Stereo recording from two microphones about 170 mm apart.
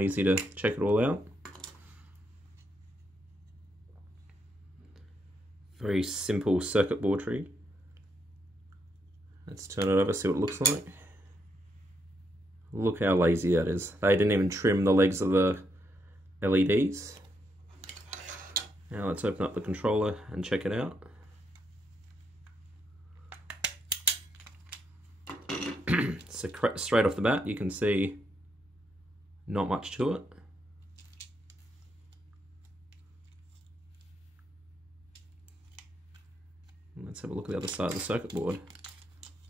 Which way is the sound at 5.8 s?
Centre (ahead or behind).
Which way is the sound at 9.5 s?
20° right (ahead or behind).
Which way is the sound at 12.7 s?
15° right (ahead or behind).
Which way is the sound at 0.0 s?
10° right (ahead or behind).